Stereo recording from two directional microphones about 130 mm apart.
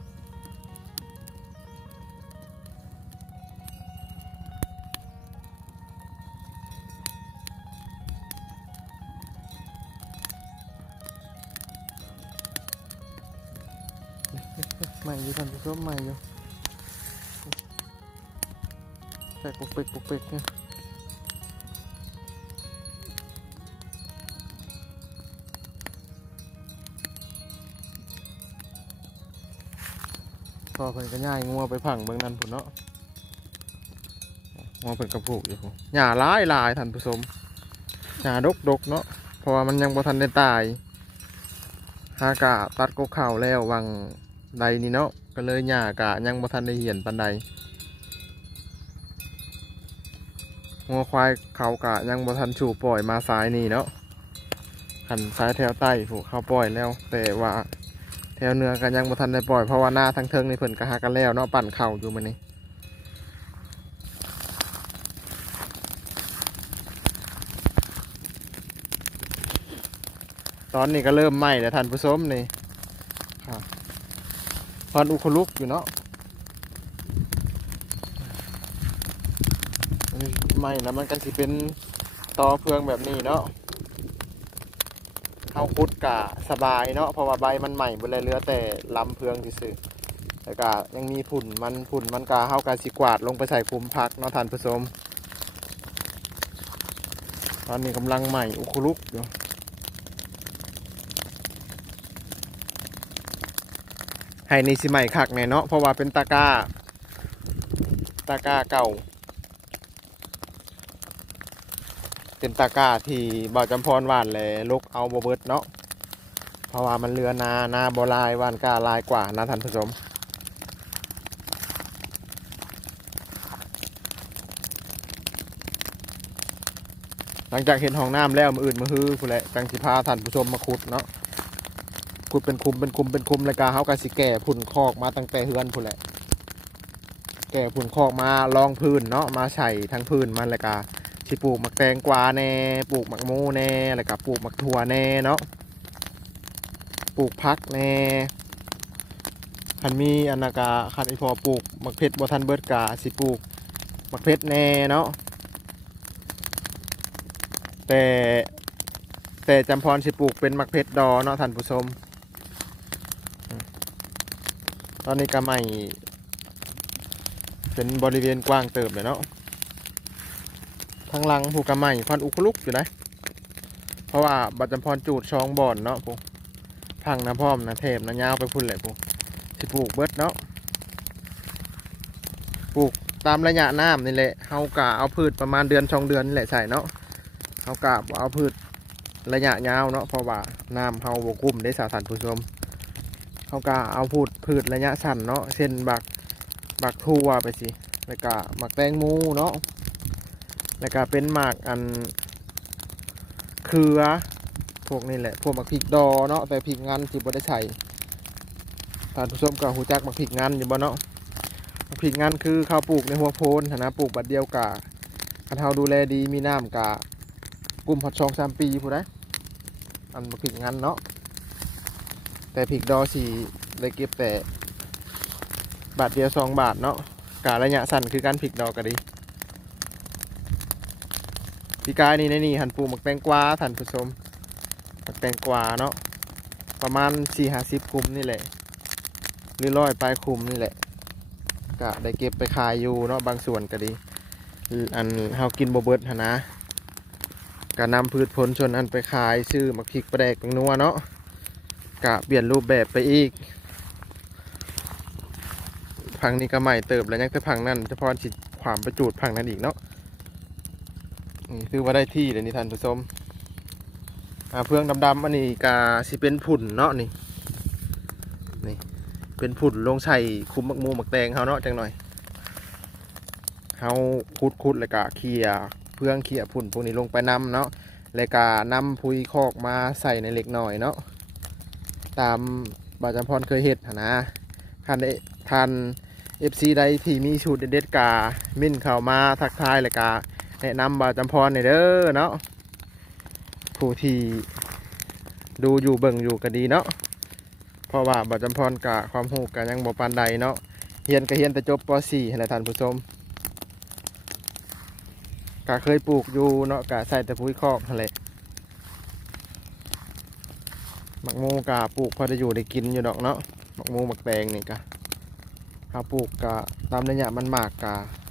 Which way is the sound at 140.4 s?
20° right (ahead or behind).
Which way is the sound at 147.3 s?
25° right (ahead or behind).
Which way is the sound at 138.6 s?
20° right (ahead or behind).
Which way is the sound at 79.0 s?
5° left (ahead or behind).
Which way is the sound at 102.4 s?
50° left (ahead or behind).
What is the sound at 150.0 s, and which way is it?
Speech, 5° right (ahead or behind).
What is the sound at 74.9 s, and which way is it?
Speech, 5° right (ahead or behind).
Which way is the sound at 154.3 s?
20° right (ahead or behind).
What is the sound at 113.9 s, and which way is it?
Speech, centre (ahead or behind).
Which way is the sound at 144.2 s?
5° right (ahead or behind).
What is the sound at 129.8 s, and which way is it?
Speech, 25° right (ahead or behind).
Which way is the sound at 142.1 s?
15° right (ahead or behind).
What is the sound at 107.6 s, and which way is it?
Clip-clop, 55° right (ahead or behind).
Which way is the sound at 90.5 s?
30° right (ahead or behind).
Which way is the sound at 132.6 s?
10° right (ahead or behind).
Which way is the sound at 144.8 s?
20° right (ahead or behind).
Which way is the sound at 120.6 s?
75° right (ahead or behind).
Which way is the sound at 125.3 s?
90° left.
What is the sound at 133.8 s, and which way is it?
Speech, 25° right (ahead or behind).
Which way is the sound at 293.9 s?
10° right (ahead or behind).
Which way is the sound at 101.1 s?
50° left (ahead or behind).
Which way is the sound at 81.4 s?
10° right (ahead or behind).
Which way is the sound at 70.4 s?
10° right (ahead or behind).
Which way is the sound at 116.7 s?
15° right (ahead or behind).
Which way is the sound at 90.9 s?
20° right (ahead or behind).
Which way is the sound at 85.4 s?
5° right (ahead or behind).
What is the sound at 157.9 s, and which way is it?
Speech, centre (ahead or behind).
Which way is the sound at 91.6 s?
20° right (ahead or behind).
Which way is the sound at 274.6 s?
10° right (ahead or behind).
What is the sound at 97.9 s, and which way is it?
Speech, centre (ahead or behind).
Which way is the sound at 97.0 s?
55° left (ahead or behind).